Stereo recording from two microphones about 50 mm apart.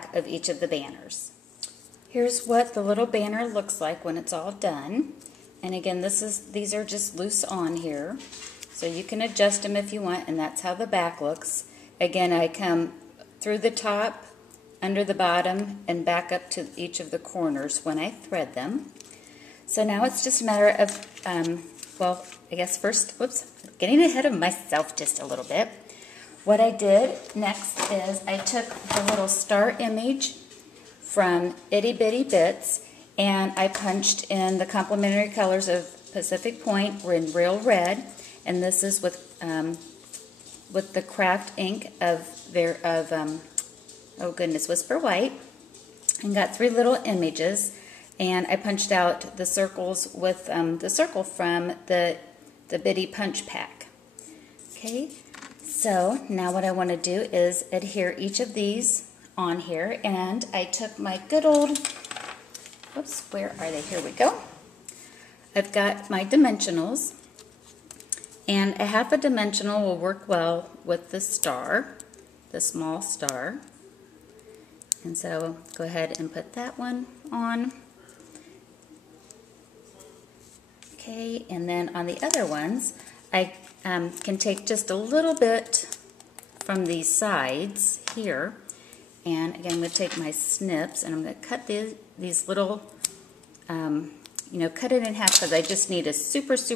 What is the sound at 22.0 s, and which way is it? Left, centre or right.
A woman's voice, left.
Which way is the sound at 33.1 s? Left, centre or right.
Left.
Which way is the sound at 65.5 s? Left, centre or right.
Left.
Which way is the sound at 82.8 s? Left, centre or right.
Left.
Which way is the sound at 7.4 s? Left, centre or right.
Centre.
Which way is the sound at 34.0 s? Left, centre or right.
Left.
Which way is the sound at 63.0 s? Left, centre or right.
Centre.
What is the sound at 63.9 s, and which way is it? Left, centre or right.
Speech, right.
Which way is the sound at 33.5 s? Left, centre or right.
Left.